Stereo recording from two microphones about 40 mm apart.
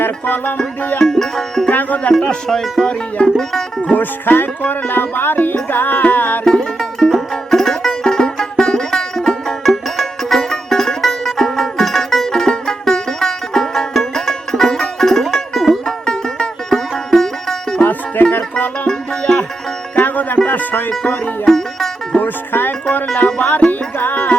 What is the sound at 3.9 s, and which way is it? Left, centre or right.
Music, left.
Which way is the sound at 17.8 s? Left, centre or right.
Left.